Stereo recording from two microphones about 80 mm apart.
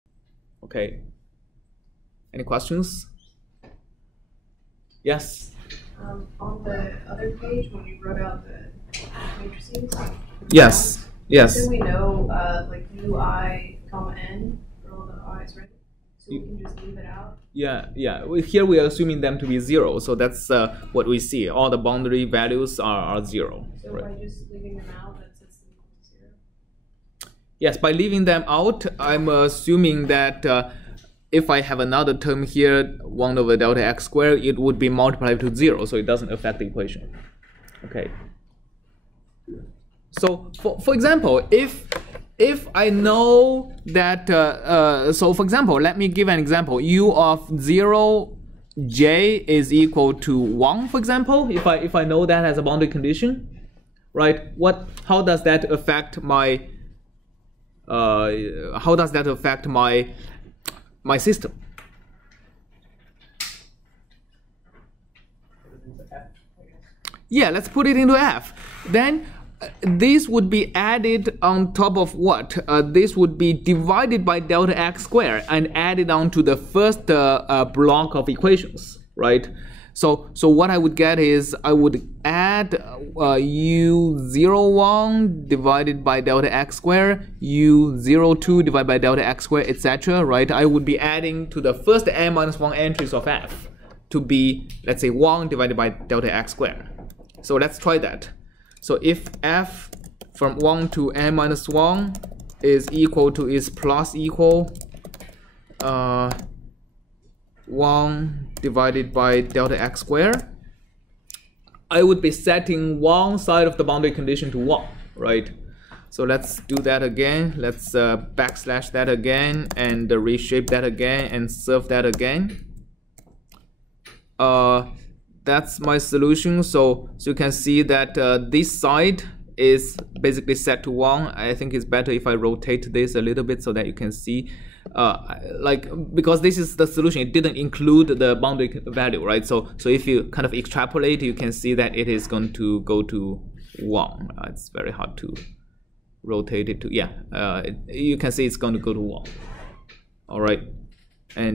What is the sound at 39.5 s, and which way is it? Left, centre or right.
Speech, centre.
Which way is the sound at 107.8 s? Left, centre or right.
Right.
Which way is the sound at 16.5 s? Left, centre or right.
Centre.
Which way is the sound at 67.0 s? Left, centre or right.
Centre.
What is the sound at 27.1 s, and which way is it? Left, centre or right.
Speech, centre.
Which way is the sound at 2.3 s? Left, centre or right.
Right.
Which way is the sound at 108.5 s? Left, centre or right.
Right.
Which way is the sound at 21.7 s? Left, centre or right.
Right.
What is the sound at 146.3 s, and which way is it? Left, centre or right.
A man's voice, right.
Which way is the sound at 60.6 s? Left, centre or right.
Centre.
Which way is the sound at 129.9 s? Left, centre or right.
Right.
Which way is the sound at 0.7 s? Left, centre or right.
Centre.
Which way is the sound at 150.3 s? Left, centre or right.
Right.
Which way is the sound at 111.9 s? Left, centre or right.
Centre.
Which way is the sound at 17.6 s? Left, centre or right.
Centre.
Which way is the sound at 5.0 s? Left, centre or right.
Centre.